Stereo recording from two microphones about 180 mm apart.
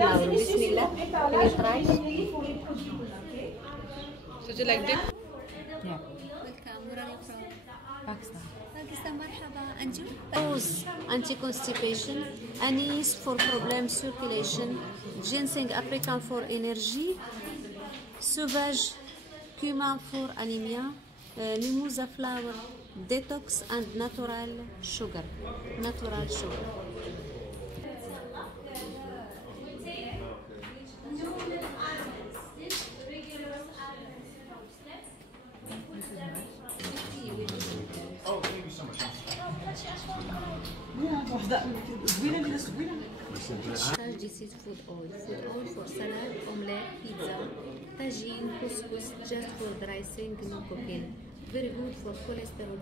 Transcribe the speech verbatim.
Now, Bismillah. Can you try? Did you like it? Yeah. Welcome. Where are you from? Pakistan. Pakistan, marhaba. And you? Rose, anti-constipation, anise for problem circulation, ginseng african for energy, sauvage cumin for anemia, uh, mimosa flower detox, and natural sugar. Natural sugar. Oh, thank you so much. Tajicid food oil. Food oil for salad, omelette, pizza, tagine, couscous, just for dressing, no cooking. Very good for cholesterol.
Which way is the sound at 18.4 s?
20° right (ahead or behind).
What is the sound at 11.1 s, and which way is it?
A woman's voice, 15° right (ahead or behind).